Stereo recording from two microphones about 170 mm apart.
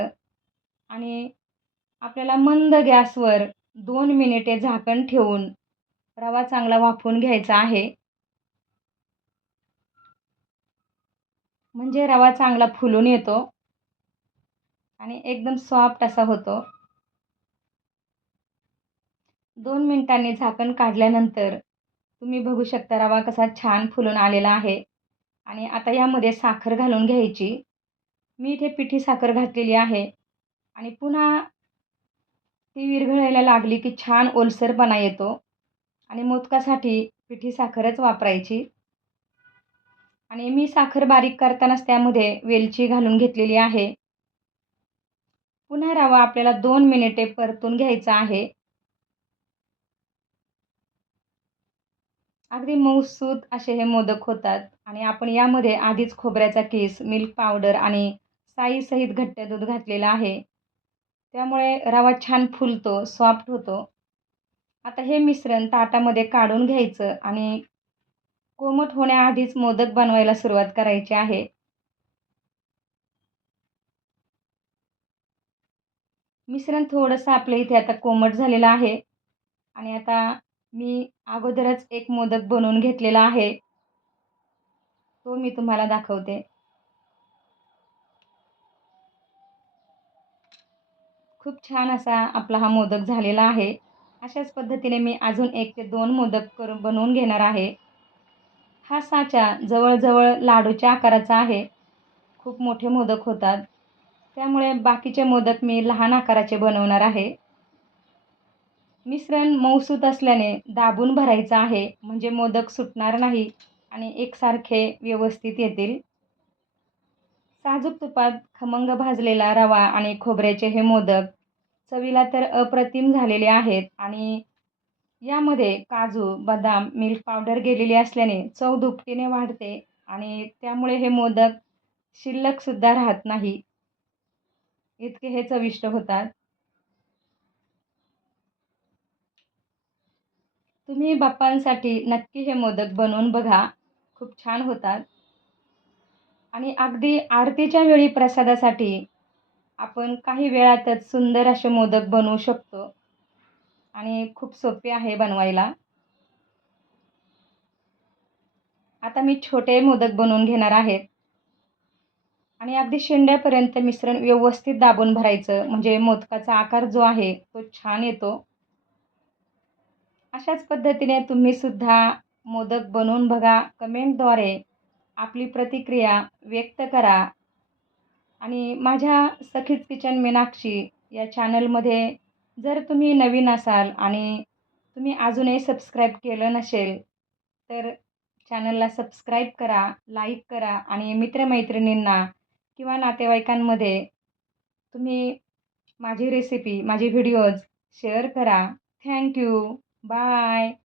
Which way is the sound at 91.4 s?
45° right (ahead or behind).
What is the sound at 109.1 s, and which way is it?
Speech, 45° right (ahead or behind).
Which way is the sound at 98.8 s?
45° right (ahead or behind).